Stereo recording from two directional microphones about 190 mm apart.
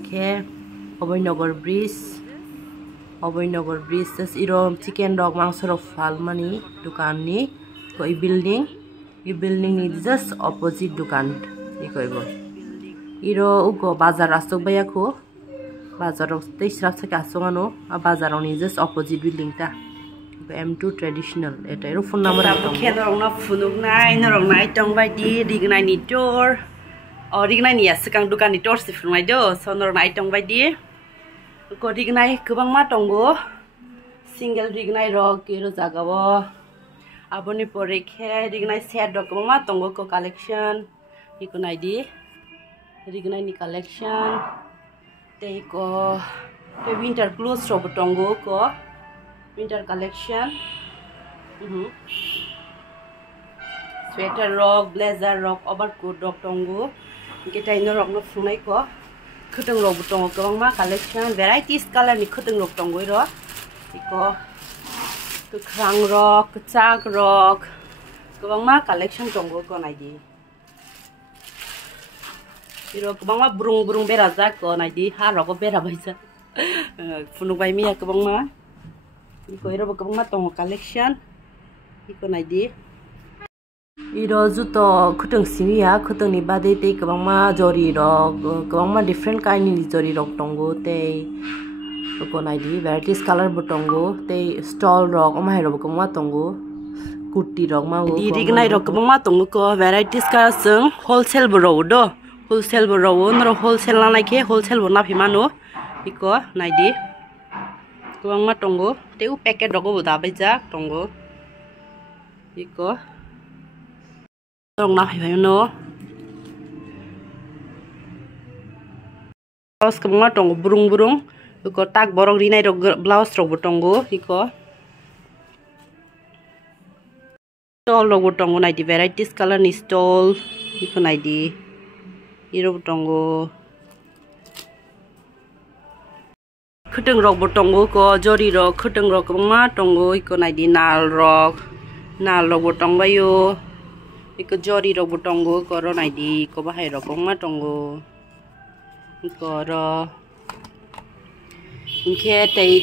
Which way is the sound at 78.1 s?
30° left (ahead or behind).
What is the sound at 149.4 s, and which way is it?
A man's voice, 5° left (ahead or behind).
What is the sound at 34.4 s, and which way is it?
Speech, 30° right (ahead or behind).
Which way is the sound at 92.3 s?
15° right (ahead or behind).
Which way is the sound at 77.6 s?
15° left (ahead or behind).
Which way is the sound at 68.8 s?
20° right (ahead or behind).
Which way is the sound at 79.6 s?
35° left (ahead or behind).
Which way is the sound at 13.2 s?
15° right (ahead or behind).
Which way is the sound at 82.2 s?
50° left (ahead or behind).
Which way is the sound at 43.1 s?
25° right (ahead or behind).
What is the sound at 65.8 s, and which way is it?
Speech, 20° right (ahead or behind).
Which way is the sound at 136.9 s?
5° left (ahead or behind).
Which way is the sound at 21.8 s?
10° right (ahead or behind).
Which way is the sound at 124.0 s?
25° left (ahead or behind).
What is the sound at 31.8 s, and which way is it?
A woman's voice, centre (ahead or behind).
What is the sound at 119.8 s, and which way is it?
A man's voice, 15° left (ahead or behind).